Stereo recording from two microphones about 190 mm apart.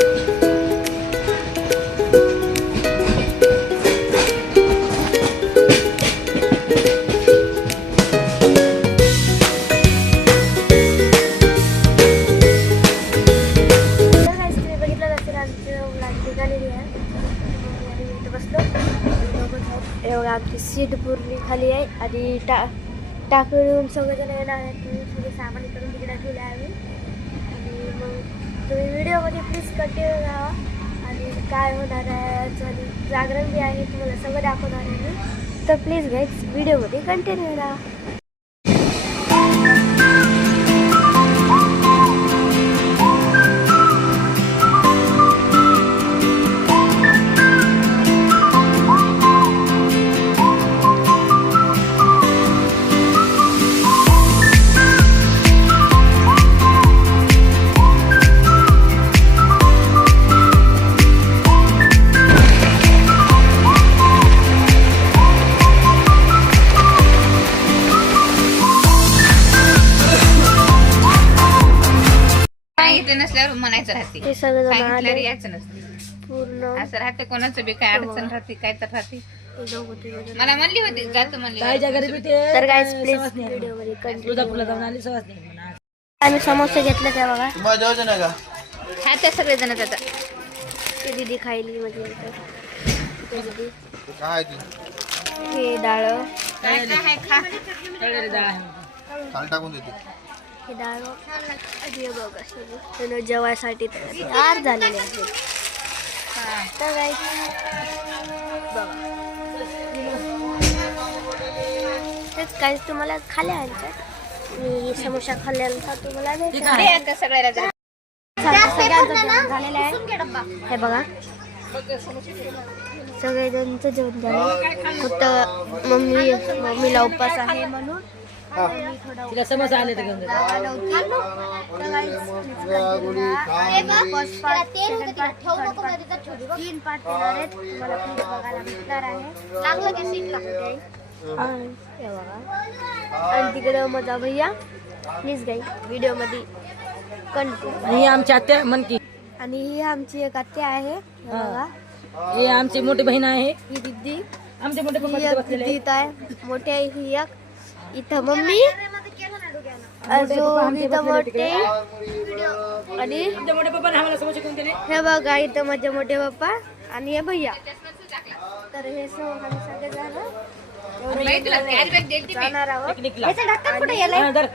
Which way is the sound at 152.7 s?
25° right (ahead or behind).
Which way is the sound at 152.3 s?
20° right (ahead or behind).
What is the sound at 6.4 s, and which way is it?
Music, centre (ahead or behind).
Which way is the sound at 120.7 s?
15° left (ahead or behind).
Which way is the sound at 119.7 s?
40° right (ahead or behind).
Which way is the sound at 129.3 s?
35° left (ahead or behind).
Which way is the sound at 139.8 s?
25° left (ahead or behind).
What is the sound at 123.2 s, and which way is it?
A child's voice, 15° right (ahead or behind).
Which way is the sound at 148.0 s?
75° right (ahead or behind).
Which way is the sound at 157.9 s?
25° left (ahead or behind).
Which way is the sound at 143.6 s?
10° right (ahead or behind).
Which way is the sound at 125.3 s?
30° left (ahead or behind).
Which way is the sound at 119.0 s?
20° right (ahead or behind).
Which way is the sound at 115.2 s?
5° left (ahead or behind).